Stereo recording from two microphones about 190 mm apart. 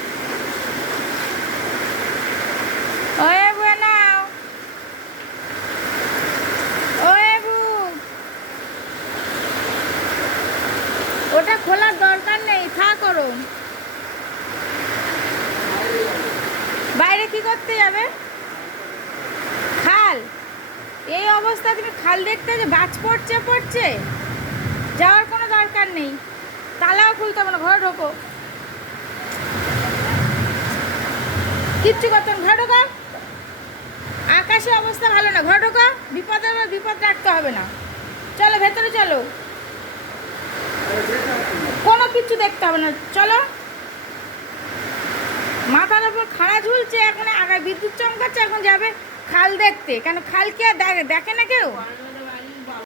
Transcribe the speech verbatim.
ও এবু নাও, ও এবু, ওটা খোলার দরকার নেই, থাক করো। বাইরে কি করতে যাবে? খাল? এই অবস্থা তুমি খাল দেখতে যে বাজ পড়ছে পড়ছে যাওয়ার কোনো দরকার নেই। তালাও খুলতে হবে না, ঘরে ঢোকো, কিচ্ছু করতে হবে, ঘরে ঢোকো। আকাশের অবস্থা ভালো না, ঘরে ঢোকো, বিপদের বিপদ রাখতে হবে না। চলো ভেতরে চলো, কোনো কিছু দেখতে হবে না, চলো। মাথার উপর খাড়া ঝুলছে, এখন আগায় বিদ্যুৎ চমকাচ্ছে, এখন যাবে খাল দেখতে। কেন খাল কি আর দেখে না কেউ?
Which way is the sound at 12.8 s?
60° left (ahead or behind).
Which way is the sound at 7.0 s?
40° left (ahead or behind).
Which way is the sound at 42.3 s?
30° left (ahead or behind).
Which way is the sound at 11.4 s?
60° left (ahead or behind).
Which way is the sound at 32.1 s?
45° left (ahead or behind).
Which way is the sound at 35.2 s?
55° left (ahead or behind).